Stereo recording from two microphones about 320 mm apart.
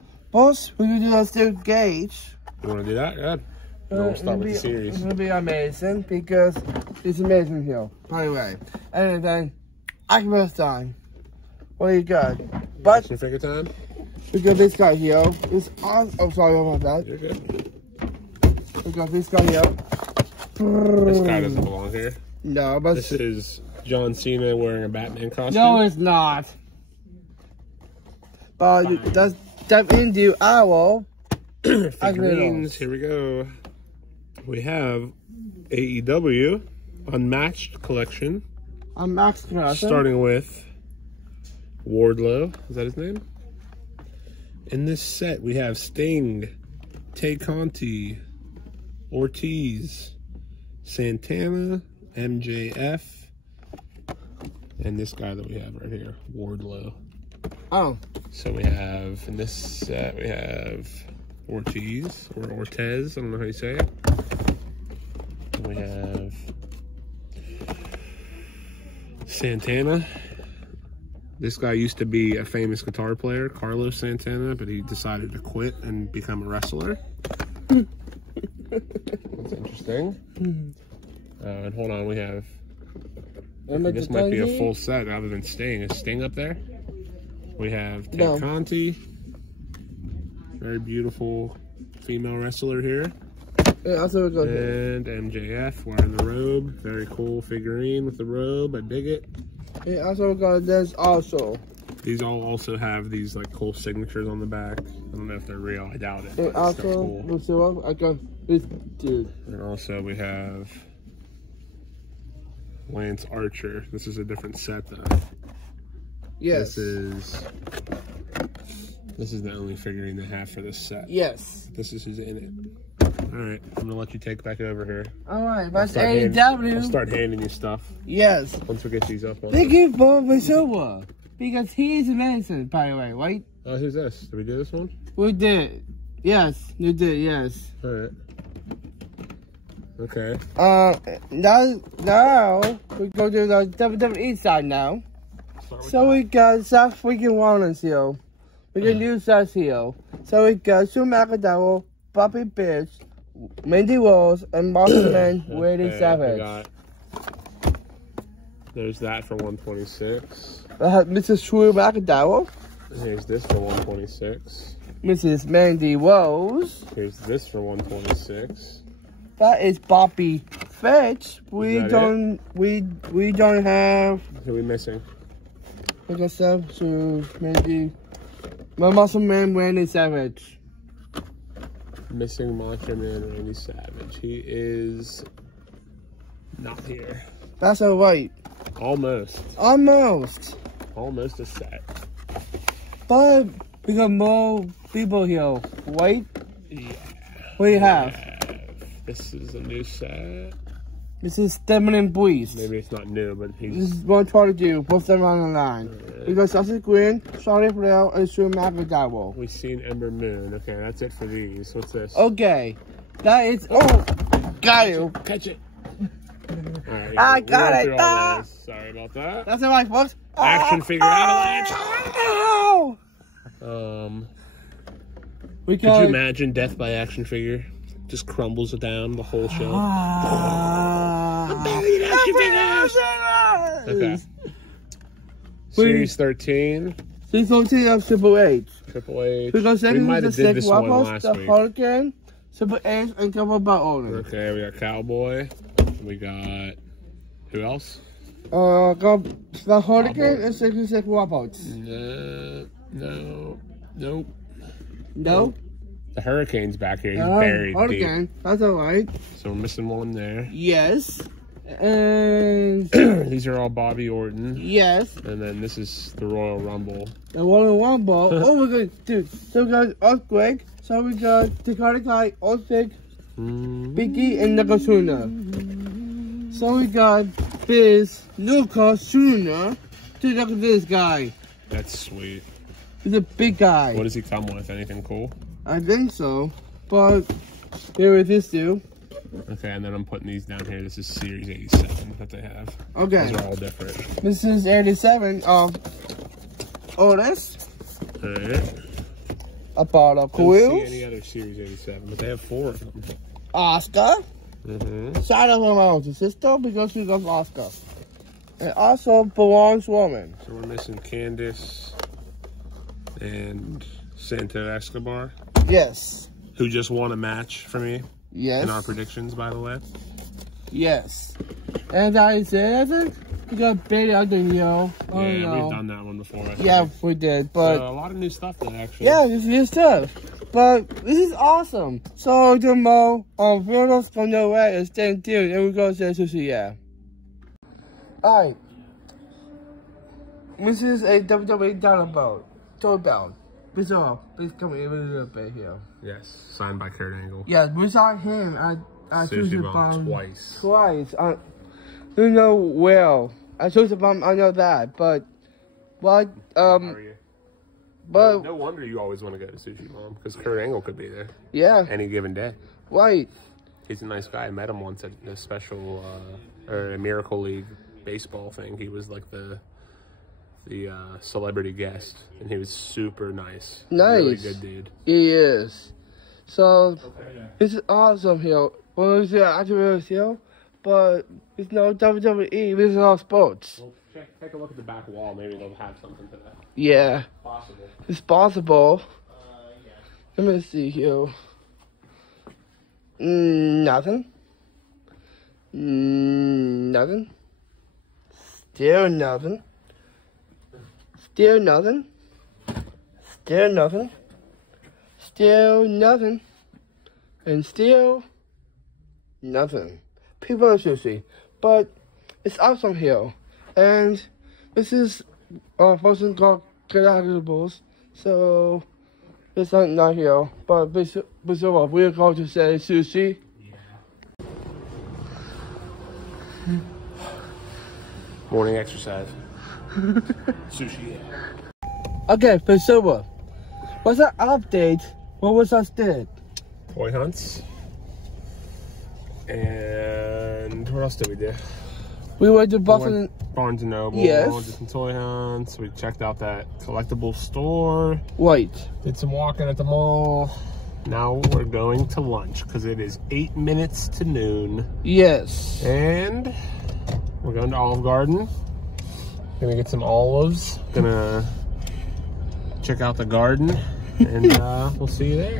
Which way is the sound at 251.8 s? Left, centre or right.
Centre.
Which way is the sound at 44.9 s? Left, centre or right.
Right.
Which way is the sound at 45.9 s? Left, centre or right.
Centre.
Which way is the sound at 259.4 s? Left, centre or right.
Centre.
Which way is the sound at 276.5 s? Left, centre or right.
Centre.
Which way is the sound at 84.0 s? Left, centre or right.
Centre.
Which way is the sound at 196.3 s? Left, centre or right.
Centre.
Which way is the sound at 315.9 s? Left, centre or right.
Centre.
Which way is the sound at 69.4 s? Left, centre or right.
Centre.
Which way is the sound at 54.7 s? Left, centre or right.
Centre.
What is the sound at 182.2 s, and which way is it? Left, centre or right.
Speech, centre.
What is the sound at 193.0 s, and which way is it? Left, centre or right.
Speech, centre.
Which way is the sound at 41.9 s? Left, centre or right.
Centre.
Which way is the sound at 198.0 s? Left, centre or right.
Centre.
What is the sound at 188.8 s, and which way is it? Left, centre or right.
Speech, centre.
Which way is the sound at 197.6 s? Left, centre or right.
Centre.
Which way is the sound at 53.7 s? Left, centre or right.
Centre.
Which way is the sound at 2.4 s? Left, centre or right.
Centre.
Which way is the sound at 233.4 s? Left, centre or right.
Centre.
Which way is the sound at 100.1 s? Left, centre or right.
Centre.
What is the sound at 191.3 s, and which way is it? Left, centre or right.
Speech, centre.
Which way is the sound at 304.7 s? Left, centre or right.
Centre.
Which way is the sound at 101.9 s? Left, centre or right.
Centre.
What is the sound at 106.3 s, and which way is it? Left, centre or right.
Speech, centre.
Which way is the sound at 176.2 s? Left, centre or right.
Centre.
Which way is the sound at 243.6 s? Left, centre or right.
Centre.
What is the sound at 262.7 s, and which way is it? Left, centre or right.
Speech, right.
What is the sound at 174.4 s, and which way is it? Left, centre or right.
Speech, centre.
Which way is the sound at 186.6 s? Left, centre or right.
Centre.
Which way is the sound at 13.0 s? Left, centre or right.
Centre.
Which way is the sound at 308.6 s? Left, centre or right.
Centre.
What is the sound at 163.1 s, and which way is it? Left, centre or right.
Speech, centre.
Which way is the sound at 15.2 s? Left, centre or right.
Right.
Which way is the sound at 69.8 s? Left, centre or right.
Centre.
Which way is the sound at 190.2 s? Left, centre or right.
Centre.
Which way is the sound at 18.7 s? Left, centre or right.
Right.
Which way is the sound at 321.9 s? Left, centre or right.
Centre.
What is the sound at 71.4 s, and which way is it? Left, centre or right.
Speech, centre.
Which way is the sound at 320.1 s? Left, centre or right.
Centre.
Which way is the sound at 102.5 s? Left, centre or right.
Centre.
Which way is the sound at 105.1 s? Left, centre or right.
Centre.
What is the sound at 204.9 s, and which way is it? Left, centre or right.
Speech, right.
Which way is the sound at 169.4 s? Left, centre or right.
Centre.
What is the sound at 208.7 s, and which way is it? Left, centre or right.
Speech, centre.